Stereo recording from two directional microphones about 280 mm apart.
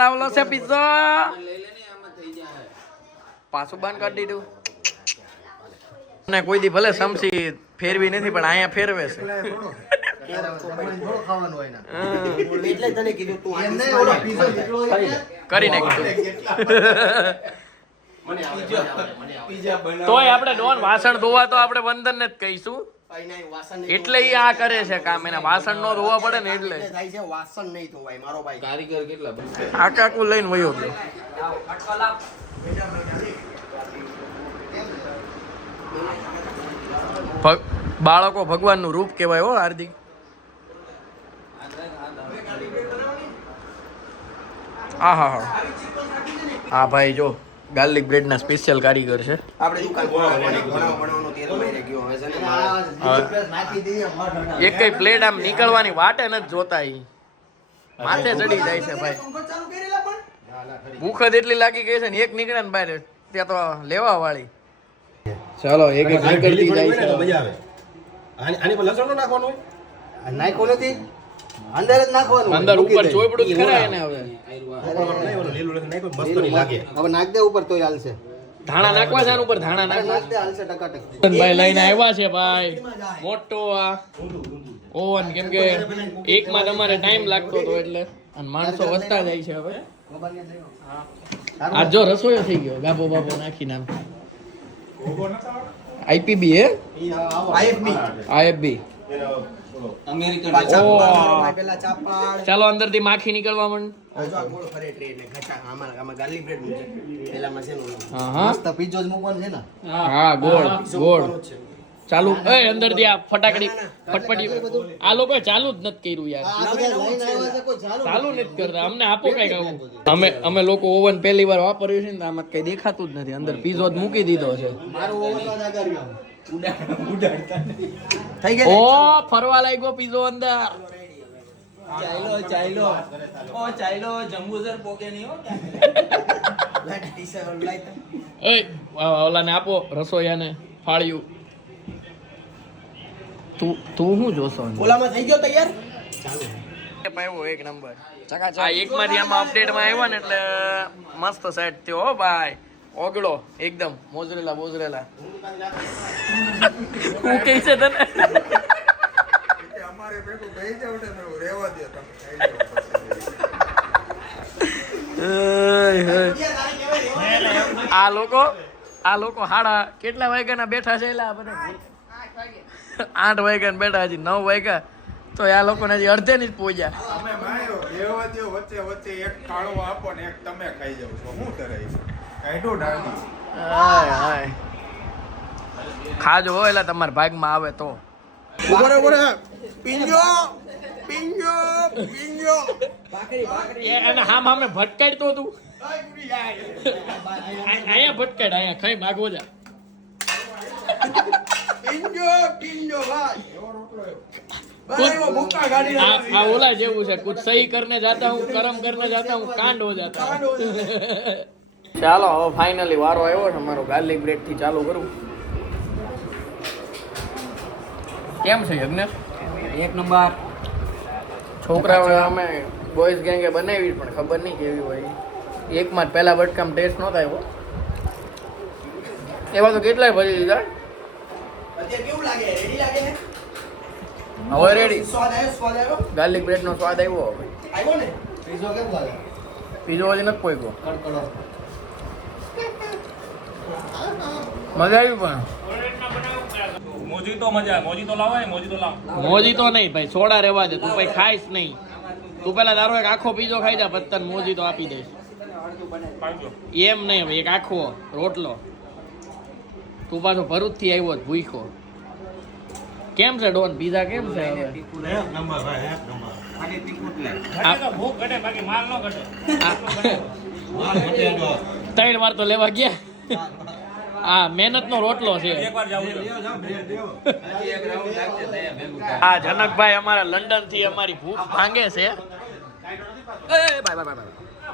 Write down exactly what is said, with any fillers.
આવલો છે પીઝો પાછું બંધ કરી દીધું ને કોઈ દી ભલે સમસી ફેરવી નથી પણ અહીંયા ફેરવે છે કરી નાખ્યું તોય આપણે ડોન વાસણ ધોવા તો આપણે વંદન ને જ કહીશું એટલે ઈ આ કરે છે કામ એના વાસણ નો ધોવા પડે ને એટલે થાય છે વાસણ નહીં ધોવાય મારો ભાઈ કારીગર કેટલા આ કાકુ લઈને વયો ગયો બાળકો ભગવાન નું રૂપ કહેવાય હો હાર્દિક આ હા હા હા ભાઈ જો ગાર્લિક બ્રેડ ના સ્પેશિયલ કારીગર છે આપણે દુકાન બનાવવાનો તેલ મારી ગયો હવે છે ને એક કઈ પ્લેટ આમ નીકળવાની વાટે ન જોતા ઈ માથે ચડી જાય છે ભાઈ ભૂખ જ એટલી લાગી ગઈ છે ને એક નીકળે ને બહાર ત્યાં તો લેવા વાળી ચાલો એક એક નીકળતી જાય છે મજા આવે આની પર લસણ નાખવાનું નાખો નથી અંદર જ નાખવાનું અંદર ઉપર ચોયબડું જ ખરા એને હવે લીલું લસણ નાખો મસ્ત ની લાગે હવે નાખ દે ઉપર તોય હાલશે ધાણા નાખવા છે ઉપર ધાણા નાખ દે હાલશે ટકાટક ભાઈ લઈને આવ્યા છે ભાઈ મોટો આ ઓવન કેમ કે એક માં તમારે ટાઈમ લાગતો તો એટલે અને માણસો વધતા જાય છે હવે આ જો રસોઈ થઈ ગયો ગાબો બાબો નાખી નામ આઈપીબી હે આઈએફબી આઈએફબી અમેરિકન પેલા ચાપાડ ચાલો અંદર થી માખી નીકળવા માંડ જો આ ગોળ ફરે ટ્રે એટલે ઘટા આમાં આમાં ગાર્લિક બ્રેડ મૂકે પેલા માં છે નો હા હા મસ્ત પીઝો જ મૂકવાનું છે ને હા ગોળ ગોળ ચાલુ એ અંદર થી આ ફટાકડી ફટફટી આ લોકો ચાલુ જ નથી કર્યું યાર ચાલુ નથી કરતા અમને આપો કઈ અમે અમે લોકો ઓવન પહેલી વાર વાપર્યું છે ને આમાં કઈ દેખાતું જ નથી અંદર પીઝો જ મૂકી દીધો છે મારું ઓવન જ આગાર્યો ઉડાડતા થઈ ગયો ઓ ફરવા લાગ્યો પીઝો અંદર ચાઈલો ચાઈલો ઓ ચાઈલો જંબુસર પોકે નહીં હો લાઈટ ટીસર લાઈટ એ ઓલાને આપો રસોઈયાને ફાળ્યું તું તું હું જોસો ઓલામાં થઈ ગયો તૈયાર ચાલો પાયો એક નંબર ચકાચક આ એક માંથી આમાં અપડેટ માં આવ્યા ને એટલે મસ્ત સેટ થયો હો ભાઈ ઓગળો એકદમ મોજરેલા મોજરેલા હું કહે છે તને અમારે ભેગું ગઈ જાવ ને રેવા દે તમે આ લોકો આ લોકો હાડા કેટલા વાગ્યાના બેઠા છે એલા બધા આઠ વાગ્યા બેઠા હજી નવ વાગ્યા તો આ લોકોને હજી અડધે ની જ પહોંચ્યા અમે માયો બેવા દો વચ્ચે વચ્ચે એક ખાડો આપો ને એક તમે ખાઈ જાવ છો હું કરાય કાઢો ડાળી હાય હાય ખાજો એટલે તમારા ભાગમાં આવે તો ઉભરે ઉભરે પિંજો પિંજો પિંજો ભાખરી ભાખરી એને હામ હામે ભટકાડતો તું આયા ભટકાડ આયા ખાઈ ભાગવો જા પિંજો પિંજો ભાઈ એવો રોટલો ભાઈ वो भूखा गाड़ी आ ओला જેવું છે कुछ सही करने जाता हूं कर्म करने जाता हूं कांड हो जाता है ચાલો હવે ફાઇનલી વારો આવ્યો છે અમારો ગાર્લિક બ્રેડ થી ચાલુ કરું કેમ છે યજ્ઞેશ એક નંબર છોકરાઓ અમે બોયઝ ગેંગે બનાવી પણ ખબર નહીં કેવી હોય એક માં પહેલા બટકામ ટેસ્ટ નહોતો આવ્યો એવા તો કેટલાય ભરી દીધા અત્યારે કેવું લાગે રેડી લાગે ને હવે રેડી સ્વાદ આવ્યો સ્વાદ આવ્યો ગાર્લિક બ્રેડ નો સ્વાદ આવ્યો હવે આવ્યો ને પીઝો કેવું લાગે પીઝો હજી નથી કોઈ ગયો કડકડો મજા આવી પણ મોજી તો મજા મોજી તો લાવો મોજી તો લાવ મોજી તો નહીં ભાઈ સોડા રહેવા દે તું ભાઈ ખાઈશ નહીં તું પેલા તારો એક આખો પીઝો ખાઈ જા પત્તન મોજી તો આપી દઈશ એમ નહીં ભાઈ એક આખો રોટલો તું પાછો ભરૂચ થી આવ્યો ભૂખો કેમ છે ડોન પીઝા કેમ છે ત્રણ વાર તો લેવા ગયા આ મહેનત નો રોટલો છે આ જનકભાઈ અમારા લંડન થી અમારી ભૂખ ભાંગે છે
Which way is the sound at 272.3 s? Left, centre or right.
Centre.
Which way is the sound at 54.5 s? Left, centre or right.
Centre.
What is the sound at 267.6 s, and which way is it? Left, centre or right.
Speech, centre.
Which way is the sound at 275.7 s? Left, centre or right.
Centre.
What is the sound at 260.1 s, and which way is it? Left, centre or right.
A man's voice, centre.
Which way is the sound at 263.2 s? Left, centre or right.
Centre.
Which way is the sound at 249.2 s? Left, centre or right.
Centre.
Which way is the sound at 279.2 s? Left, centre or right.
Centre.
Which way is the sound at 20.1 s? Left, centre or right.
Centre.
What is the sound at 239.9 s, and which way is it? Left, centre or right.
A man's voice, centre.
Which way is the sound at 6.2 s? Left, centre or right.
Centre.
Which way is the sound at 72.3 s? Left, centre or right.
Centre.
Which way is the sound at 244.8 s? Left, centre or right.
Centre.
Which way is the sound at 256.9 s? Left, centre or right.
Centre.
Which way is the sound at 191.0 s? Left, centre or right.
Centre.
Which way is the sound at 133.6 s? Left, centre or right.
Centre.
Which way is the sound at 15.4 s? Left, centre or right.
Centre.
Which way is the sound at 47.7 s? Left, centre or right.
Centre.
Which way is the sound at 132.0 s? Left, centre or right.
Centre.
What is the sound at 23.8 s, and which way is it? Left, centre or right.
A man's voice, centre.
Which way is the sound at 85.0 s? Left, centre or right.
Centre.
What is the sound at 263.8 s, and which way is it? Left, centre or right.
A man's voice, centre.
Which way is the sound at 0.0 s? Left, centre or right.
Centre.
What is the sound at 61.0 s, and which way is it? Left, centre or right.
A man's voice, centre.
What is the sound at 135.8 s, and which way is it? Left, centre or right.
Speech, centre.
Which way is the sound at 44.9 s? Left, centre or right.
Centre.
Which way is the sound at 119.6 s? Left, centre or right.
Centre.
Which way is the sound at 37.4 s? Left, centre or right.
Centre.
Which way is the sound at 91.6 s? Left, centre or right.
Centre.